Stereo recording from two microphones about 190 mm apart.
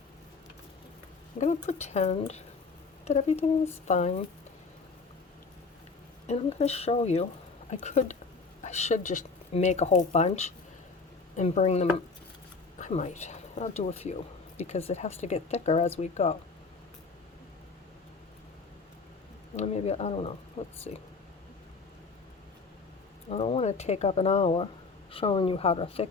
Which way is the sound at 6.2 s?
35° left (ahead or behind).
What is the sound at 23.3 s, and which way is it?
Speech, 30° left (ahead or behind).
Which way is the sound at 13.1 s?
35° left (ahead or behind).